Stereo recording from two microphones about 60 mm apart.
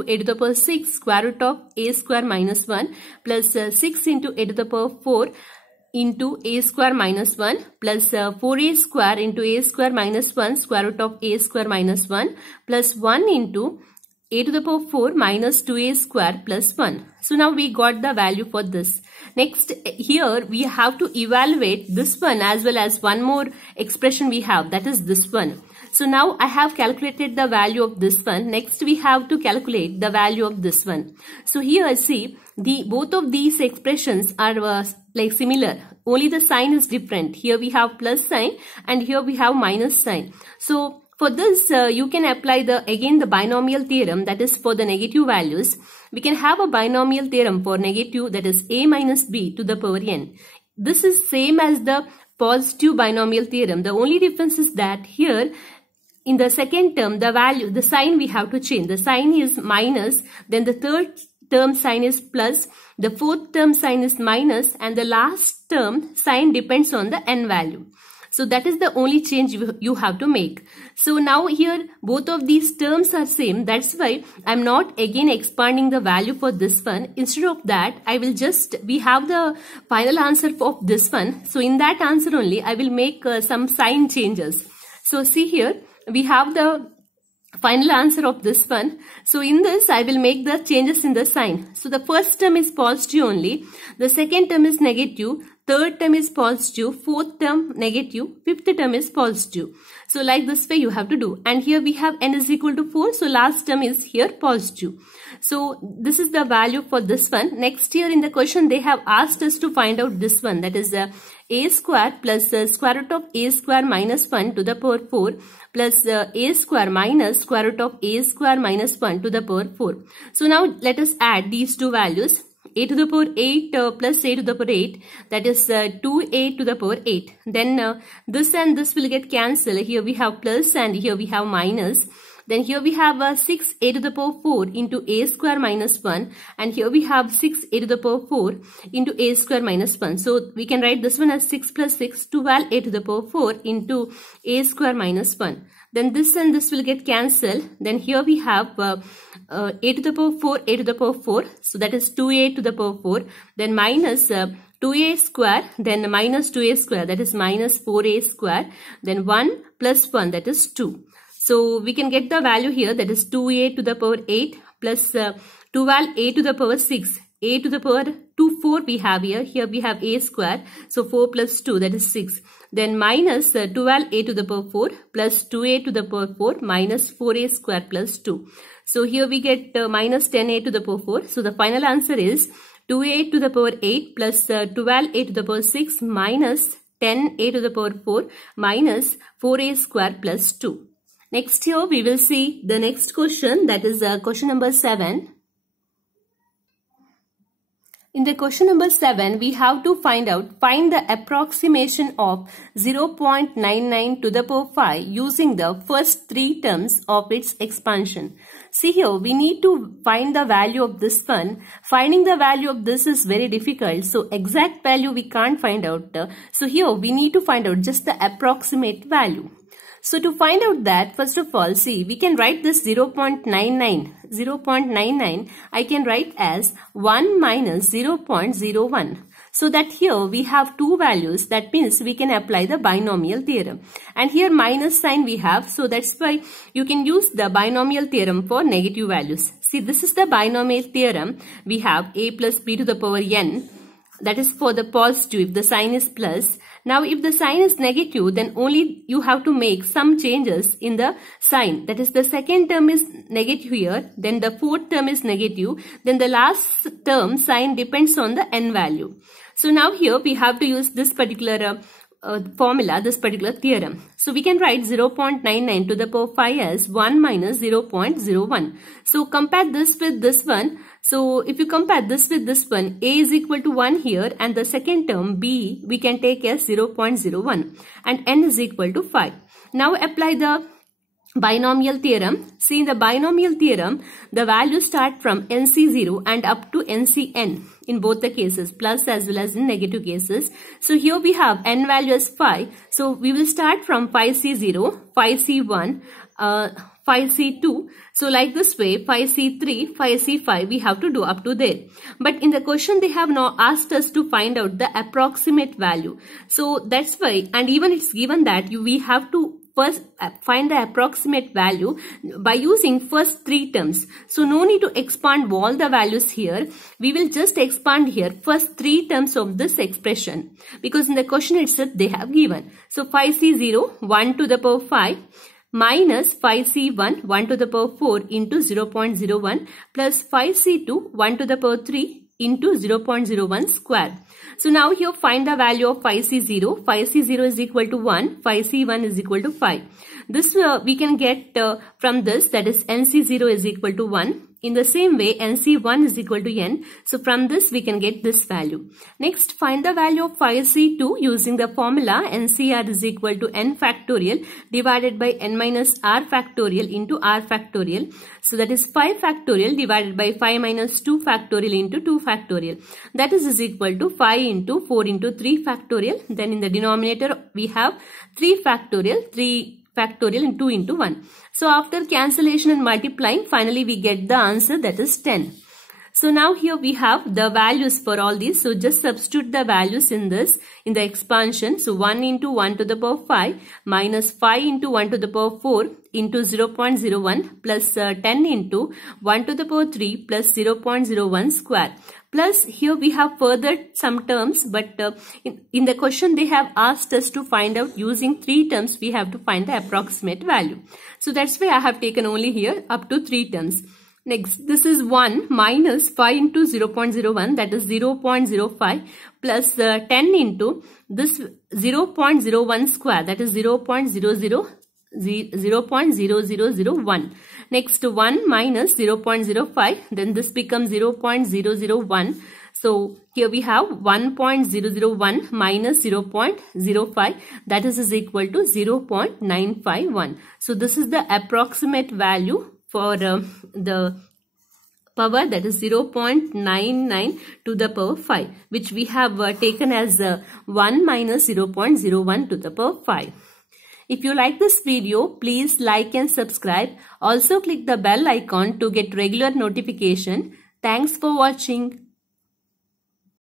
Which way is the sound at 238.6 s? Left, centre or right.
Right.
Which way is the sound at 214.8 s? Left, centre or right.
Right.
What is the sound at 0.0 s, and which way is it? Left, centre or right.
A woman's voice, right.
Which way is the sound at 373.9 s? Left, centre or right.
Right.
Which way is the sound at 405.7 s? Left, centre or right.
Right.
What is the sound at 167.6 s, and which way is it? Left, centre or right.
A woman's voice, centre.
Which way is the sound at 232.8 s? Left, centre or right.
Right.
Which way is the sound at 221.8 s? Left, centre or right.
Right.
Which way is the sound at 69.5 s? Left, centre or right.
Centre.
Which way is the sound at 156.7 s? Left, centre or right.
Centre.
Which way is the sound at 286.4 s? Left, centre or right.
Right.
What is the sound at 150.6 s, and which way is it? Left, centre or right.
A woman's voice, right.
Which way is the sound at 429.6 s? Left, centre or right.
Right.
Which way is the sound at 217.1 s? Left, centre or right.
Right.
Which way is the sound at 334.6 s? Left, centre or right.
Right.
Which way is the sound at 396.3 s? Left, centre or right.
Right.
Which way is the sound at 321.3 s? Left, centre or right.
Centre.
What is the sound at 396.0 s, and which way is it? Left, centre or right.
A woman's voice, centre.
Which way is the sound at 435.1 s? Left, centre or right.
Centre.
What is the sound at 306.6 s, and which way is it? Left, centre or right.
A woman's voice, centre.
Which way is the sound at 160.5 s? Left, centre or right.
Centre.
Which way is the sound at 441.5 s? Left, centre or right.
Right.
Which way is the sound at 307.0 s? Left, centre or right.
Right.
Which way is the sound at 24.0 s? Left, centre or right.
Right.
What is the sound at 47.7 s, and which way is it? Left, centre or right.
A woman's voice, right.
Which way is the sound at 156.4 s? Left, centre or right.
Centre.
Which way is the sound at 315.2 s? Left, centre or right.
Centre.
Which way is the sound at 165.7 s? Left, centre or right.
Centre.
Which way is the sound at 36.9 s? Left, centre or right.
Centre.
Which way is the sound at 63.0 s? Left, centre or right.
Centre.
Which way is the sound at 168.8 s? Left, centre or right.
Right.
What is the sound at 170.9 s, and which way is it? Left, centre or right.
A woman's voice, centre.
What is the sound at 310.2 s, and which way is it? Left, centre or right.
Speech, right.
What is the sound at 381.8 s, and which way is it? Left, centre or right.
A woman's voice, centre.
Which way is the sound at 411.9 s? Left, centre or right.
Centre.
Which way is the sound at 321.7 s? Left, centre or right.
Right.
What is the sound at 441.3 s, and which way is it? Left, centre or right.
A woman's voice, right.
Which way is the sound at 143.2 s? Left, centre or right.
Centre.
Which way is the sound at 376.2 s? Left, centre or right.
Right.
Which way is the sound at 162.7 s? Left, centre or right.
Right.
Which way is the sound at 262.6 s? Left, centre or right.
Right.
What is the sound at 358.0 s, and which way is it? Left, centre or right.
A woman's voice, right.